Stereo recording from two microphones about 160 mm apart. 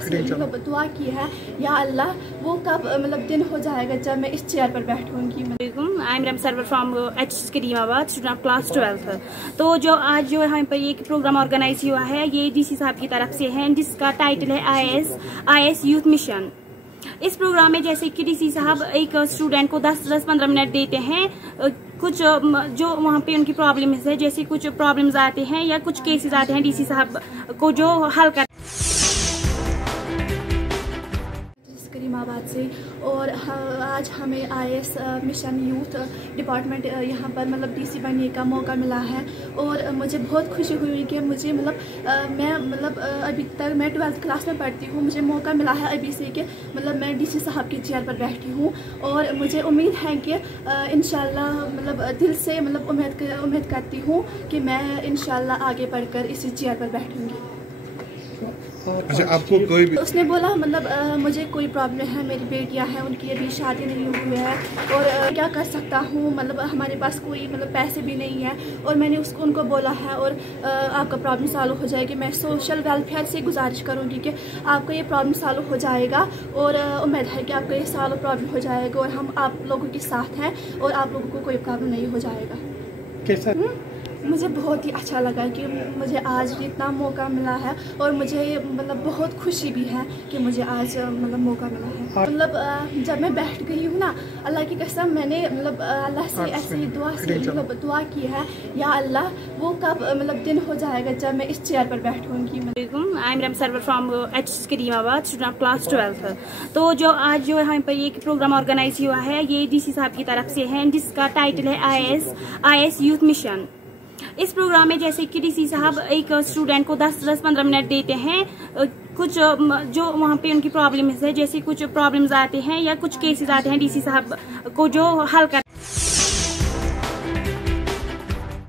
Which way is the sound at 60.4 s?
35° right (ahead or behind).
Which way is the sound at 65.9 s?
30° right (ahead or behind).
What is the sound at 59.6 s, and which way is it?
Speech, 90° right.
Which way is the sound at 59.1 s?
80° right.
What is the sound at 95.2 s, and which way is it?
A woman's voice, 35° right (ahead or behind).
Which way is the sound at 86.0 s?
Centre (ahead or behind).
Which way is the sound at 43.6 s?
30° right (ahead or behind).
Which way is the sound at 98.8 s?
40° right (ahead or behind).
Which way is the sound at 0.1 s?
15° right (ahead or behind).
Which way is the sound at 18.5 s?
15° right (ahead or behind).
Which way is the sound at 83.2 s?
65° left (ahead or behind).